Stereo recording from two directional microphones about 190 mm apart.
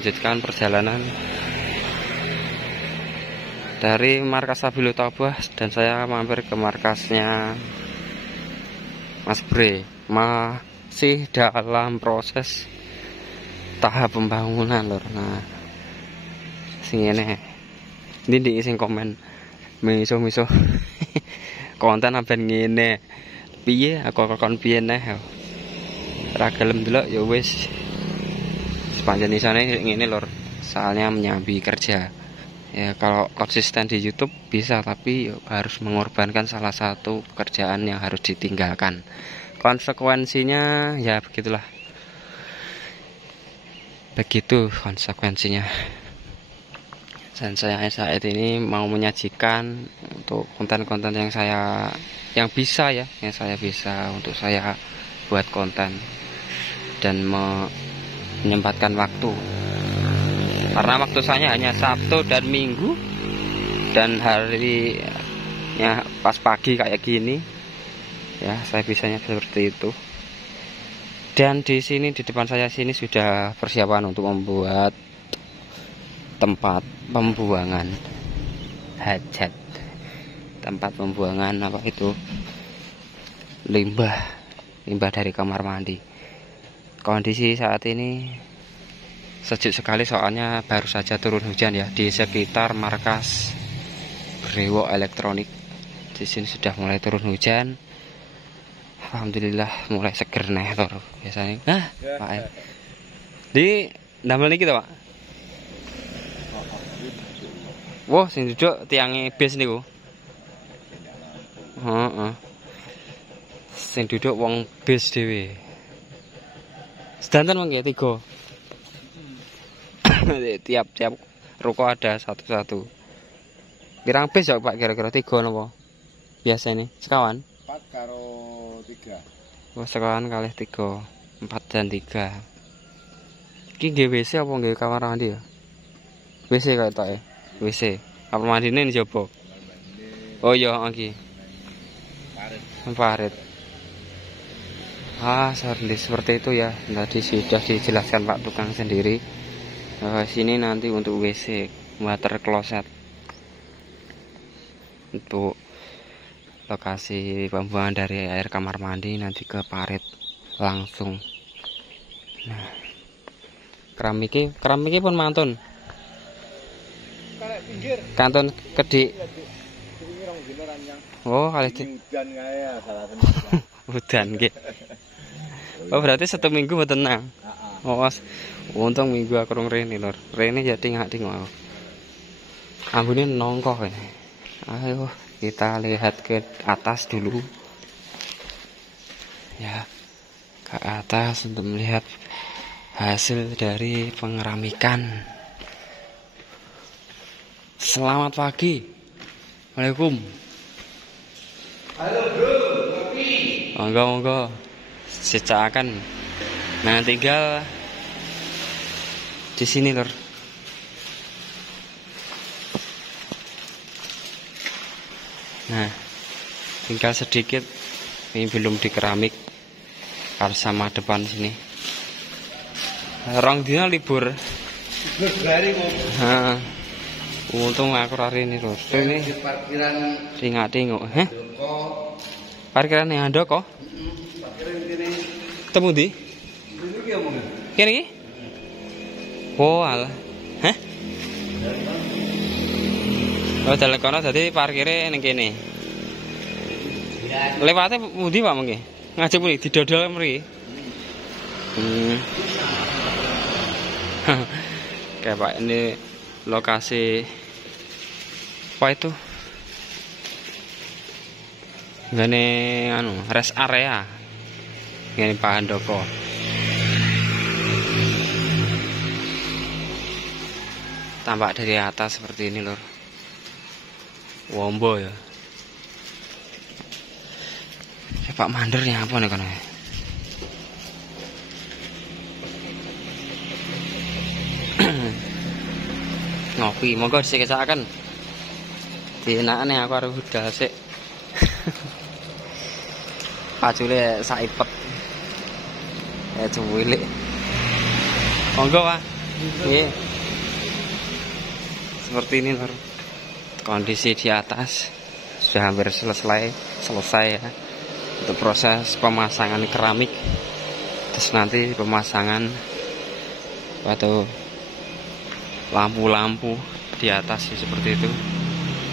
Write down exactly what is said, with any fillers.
Lanjutkan perjalanan dari markas Sabilo Tabah dan saya mampir ke markasnya Mas Bre. Masih dalam proses tahap pembangunan lor. Nah, sing ini ndi sing komen miso-miso konten amben ngene. Piye aku kon piye neh. Ra gelem delok ya wis. Sepanjang di sana ini lor, soalnya menyambi kerja. Ya kalau konsisten di YouTube bisa, tapi harus mengorbankan salah satu pekerjaan yang harus ditinggalkan. Konsekuensinya ya begitulah. Begitu konsekuensinya. Dan saya saat ini mau menyajikan untuk konten-konten yang saya yang bisa ya, yang saya bisa untuk saya buat konten dan me menyempatkan waktu, karena waktu saya hanya Sabtu dan Minggu, dan harinya pas pagi kayak gini ya, saya bisanya seperti itu. Dan di sini di depan saya sini sudah persiapan untuk membuat tempat pembuangan hajat, tempat pembuangan apa itu limbah limbah dari kamar mandi. Kondisi saat ini sejuk sekali, soalnya baru saja turun hujan ya di sekitar markas Brewok Elektronik. Di sini sudah mulai turun hujan. Alhamdulillah mulai seger nih tor. Biasanya ah Pak. Di ndamel niki to, Pak. Wah, sing duduk tiange bis niku. Heeh. Sing duduk wong bis dhewe. Sedanten mangke tiga. Tiap-tiap ruko ada satu-satu. Pirang bis ya Pak, kira-kira tiga napa? Biasa nih, sekawan? Empat karo tiga. Oh, sekawan kali tiga. Empat dan tiga. Iki nggih W C apa nggih kamar mandi ya? W C kaya tok ya. W C. Kamar mandine ning jaba. Oh iya, iki. Parit. Parit. Ah, seperti itu ya. Tadi sudah dijelaskan Pak tukang sendiri. Uh, sini nanti untuk W C, water closet, untuk lokasi pembuangan dari air kamar mandi nanti ke parit langsung. Nah. Keramiknya, keramiknya pun mantun. Kantun kedik. Oh, kali itu. Udan nggih. Oh, berarti satu minggu mboten tenang. Oh, untung minggu aku rong rene lur. Rene ya tingak-tingok. Ambune nongkoh ya. Ayo kita lihat ke atas dulu. Ya, ke atas untuk melihat hasil dari pengeramikan. Selamat pagi. Waalaikum. Halo bro, kopi. Monggo monggo. Sicakan. Nah, tinggal di sini lur. Nah, tinggal sedikit, ini belum dikeramik harus sama depan sini. Rong dina libur. Nah, untung aku hari ini lho. Ini parkiran tingak-tingok. Heh? Parkiran yang ada kok? Parkiran ini. Ketemu di? Ini ki omong. Kene iki? Oh, alah. Heh? Oh, dalan kono dadi parkire ning kene. Lewate pundi Pak mengki? Ngajak mriki didodol mriki. Hmm. Kayak Pak, ini lokasi apa itu? Gane anu, rest area. Ngene Pak Handoko. Tampak dari atas seperti ini lur. Wombo ya. Ya Pak Mandernya apa nih kono? Ngopi, monggo disikecaken. Dienakane aku arep budal sik. Pacule saipet. Ya cuwilik. Monggo Pak. Nggih. Seperti ini lur. Kondisi di atas sudah hampir selesai selesai ya untuk proses pemasangan keramik, terus nanti pemasangan atau lampu-lampu di atas seperti itu.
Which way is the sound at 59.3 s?
Centre (ahead or behind).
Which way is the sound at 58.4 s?
35° left (ahead or behind).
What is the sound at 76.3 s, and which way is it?
Speech, 35° left (ahead or behind).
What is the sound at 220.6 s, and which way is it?
Speech, centre (ahead or behind).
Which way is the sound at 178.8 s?
15° left (ahead or behind).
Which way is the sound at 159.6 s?
Centre (ahead or behind).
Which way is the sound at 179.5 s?
5° left (ahead or behind).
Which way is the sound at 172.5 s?
35° right (ahead or behind).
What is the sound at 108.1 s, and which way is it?
Speech, 15° left (ahead or behind).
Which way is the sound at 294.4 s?
15° right (ahead or behind).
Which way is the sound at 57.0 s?
Centre (ahead or behind).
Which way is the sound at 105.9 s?
15° right (ahead or behind).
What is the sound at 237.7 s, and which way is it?
A man's voice, 5° left (ahead or behind).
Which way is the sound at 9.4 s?
15° left (ahead or behind).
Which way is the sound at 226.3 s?
15° left (ahead or behind).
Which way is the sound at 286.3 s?
Centre (ahead or behind).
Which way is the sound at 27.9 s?
55° right (ahead or behind).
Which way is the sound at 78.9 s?
5° left (ahead or behind).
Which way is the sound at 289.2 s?
20° left (ahead or behind).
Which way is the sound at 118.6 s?
35° left (ahead or behind).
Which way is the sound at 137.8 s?
Centre (ahead or behind).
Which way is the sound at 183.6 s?
Centre (ahead or behind).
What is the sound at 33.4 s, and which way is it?
Speech, centre (ahead or behind).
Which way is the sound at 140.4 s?
Centre (ahead or behind).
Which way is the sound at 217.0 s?
Centre (ahead or behind).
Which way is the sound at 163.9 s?
20° left (ahead or behind).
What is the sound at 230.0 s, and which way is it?
A man's voice, centre (ahead or behind).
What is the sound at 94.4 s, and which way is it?
Speech, 20° left (ahead or behind).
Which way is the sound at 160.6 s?
15° left (ahead or behind).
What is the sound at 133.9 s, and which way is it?
Speech, 5° right (ahead or behind).